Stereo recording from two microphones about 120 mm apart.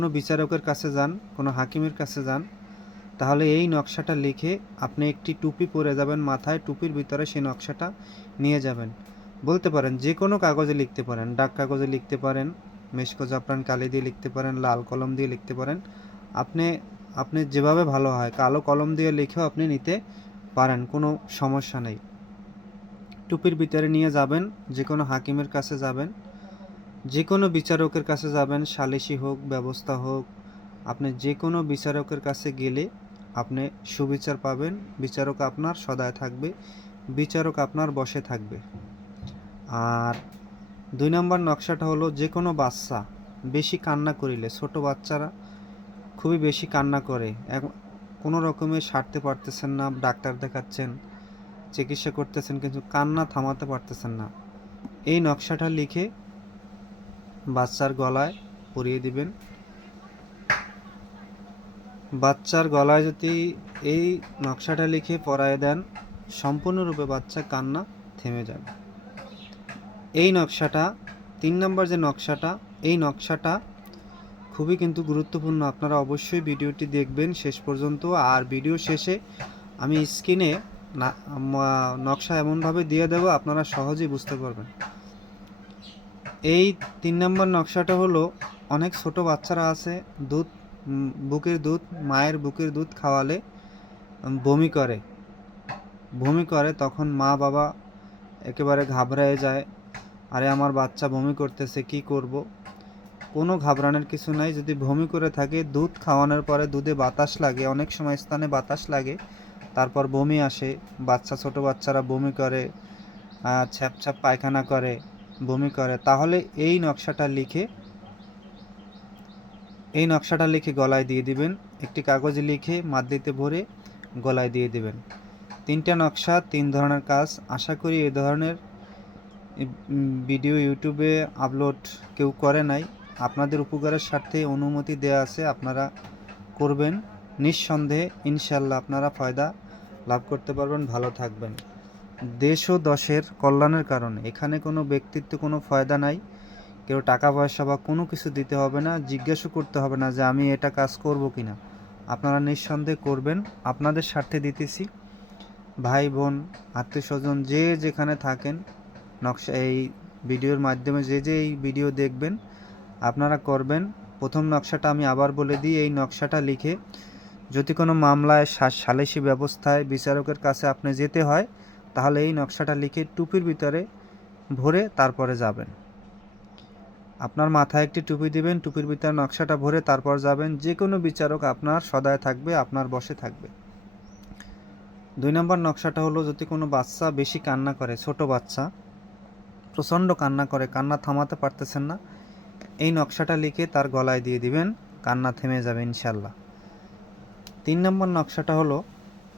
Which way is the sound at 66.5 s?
35° left (ahead or behind).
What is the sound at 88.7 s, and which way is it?
Speech, 35° left (ahead or behind).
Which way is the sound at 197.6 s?
30° left (ahead or behind).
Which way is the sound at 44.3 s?
35° left (ahead or behind).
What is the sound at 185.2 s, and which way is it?
Speech, 30° left (ahead or behind).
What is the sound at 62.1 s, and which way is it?
Speech, 35° left (ahead or behind).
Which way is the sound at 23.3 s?
35° left (ahead or behind).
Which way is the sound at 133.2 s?
35° left (ahead or behind).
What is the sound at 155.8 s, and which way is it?
A man's voice, 25° left (ahead or behind).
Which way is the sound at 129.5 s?
35° left (ahead or behind).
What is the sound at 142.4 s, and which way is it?
Speech, 30° left (ahead or behind).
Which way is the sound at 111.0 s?
30° left (ahead or behind).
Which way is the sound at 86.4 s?
35° left (ahead or behind).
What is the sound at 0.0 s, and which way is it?
Speech, 30° left (ahead or behind).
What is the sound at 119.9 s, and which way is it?
Speech, 35° left (ahead or behind).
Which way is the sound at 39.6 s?
35° left (ahead or behind).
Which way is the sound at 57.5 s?
35° left (ahead or behind).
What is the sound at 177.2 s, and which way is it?
Speech, 30° left (ahead or behind).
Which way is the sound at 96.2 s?
35° left (ahead or behind).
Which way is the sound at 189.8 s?
25° left (ahead or behind).